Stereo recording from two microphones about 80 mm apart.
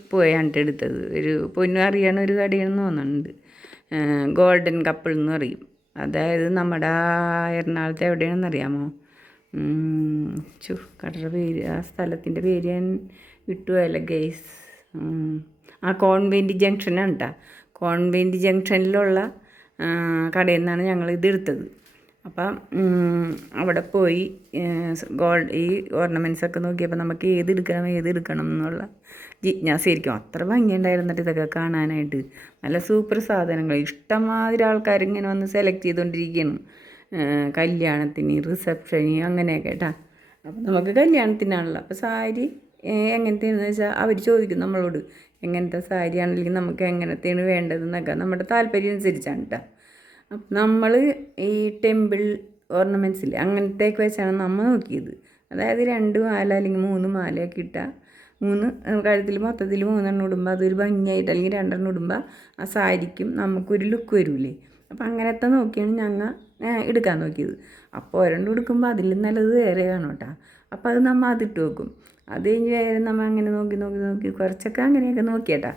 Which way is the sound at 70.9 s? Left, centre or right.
Right.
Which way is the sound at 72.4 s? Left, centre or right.
Right.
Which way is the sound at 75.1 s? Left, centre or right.
Right.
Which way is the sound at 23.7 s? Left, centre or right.
Right.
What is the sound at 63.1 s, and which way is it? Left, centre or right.
Speech, right.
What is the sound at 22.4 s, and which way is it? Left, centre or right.
Speech, right.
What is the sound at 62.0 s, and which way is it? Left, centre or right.
Speech, right.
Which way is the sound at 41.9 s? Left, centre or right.
Right.